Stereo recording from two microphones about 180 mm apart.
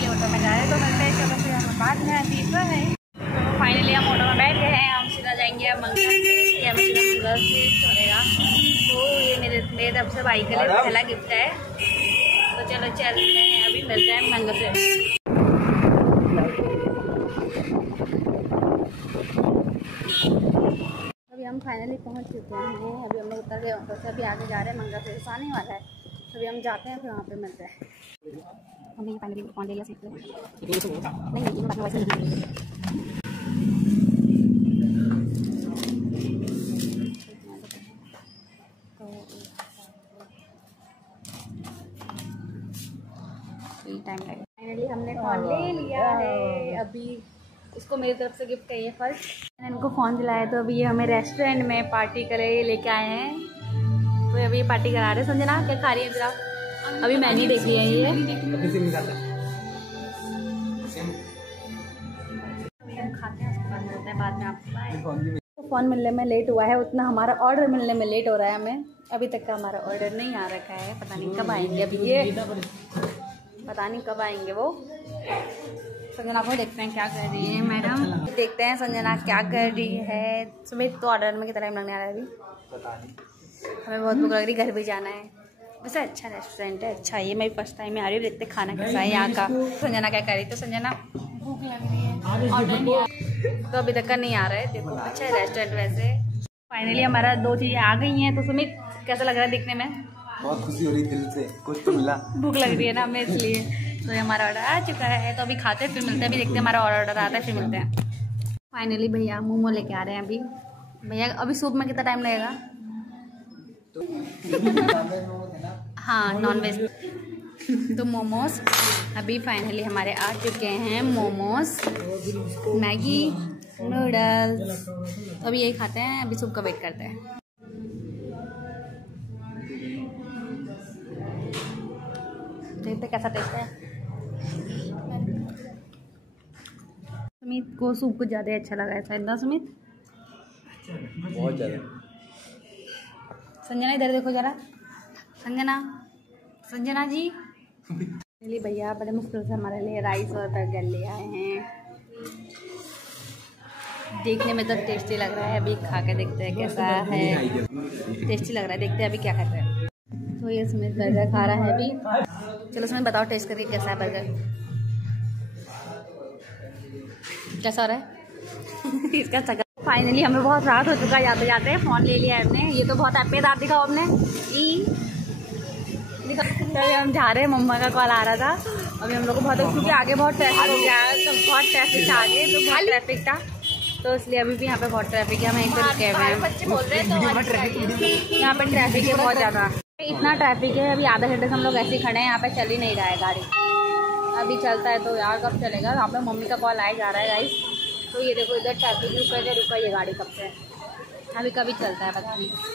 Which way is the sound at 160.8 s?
20° right (ahead or behind).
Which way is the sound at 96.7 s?
10° right (ahead or behind).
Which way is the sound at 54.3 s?
10° right (ahead or behind).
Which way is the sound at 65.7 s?
15° right (ahead or behind).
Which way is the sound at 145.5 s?
5° right (ahead or behind).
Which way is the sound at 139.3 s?
30° right (ahead or behind).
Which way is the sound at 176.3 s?
20° right (ahead or behind).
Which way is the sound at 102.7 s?
5° left (ahead or behind).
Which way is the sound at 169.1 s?
15° right (ahead or behind).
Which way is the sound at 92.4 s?
20° right (ahead or behind).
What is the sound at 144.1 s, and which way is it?
A woman's voice, 20° right (ahead or behind).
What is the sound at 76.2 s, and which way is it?
A woman's voice, 20° right (ahead or behind).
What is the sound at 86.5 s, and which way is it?
A woman's voice, 15° right (ahead or behind).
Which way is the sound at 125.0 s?
25° left (ahead or behind).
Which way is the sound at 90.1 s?
5° left (ahead or behind).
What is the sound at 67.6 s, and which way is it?
A woman's voice, 20° right (ahead or behind).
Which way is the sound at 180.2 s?
15° right (ahead or behind).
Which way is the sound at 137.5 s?
20° right (ahead or behind).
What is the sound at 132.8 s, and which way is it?
Music, 5° right (ahead or behind).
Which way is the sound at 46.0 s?
60° right (ahead or behind).